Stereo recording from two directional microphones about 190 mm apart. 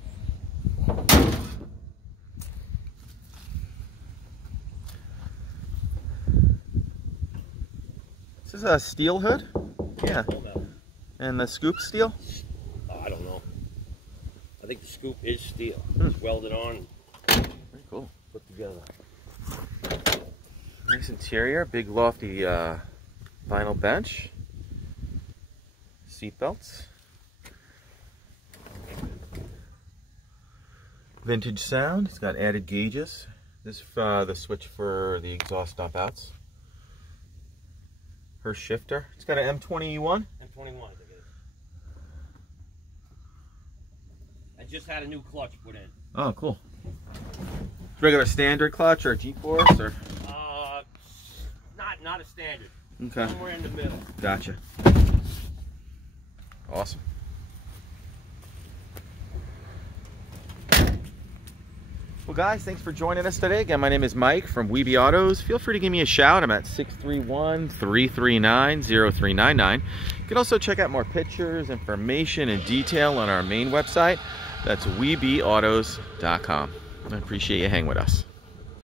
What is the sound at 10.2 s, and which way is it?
Speech, 45° left (ahead or behind).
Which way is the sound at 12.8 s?
45° left (ahead or behind).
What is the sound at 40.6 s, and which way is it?
Speech, 30° right (ahead or behind).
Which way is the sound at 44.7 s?
45° right (ahead or behind).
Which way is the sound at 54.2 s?
10° left (ahead or behind).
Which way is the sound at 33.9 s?
10° right (ahead or behind).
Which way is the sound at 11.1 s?
20° left (ahead or behind).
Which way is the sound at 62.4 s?
5° right (ahead or behind).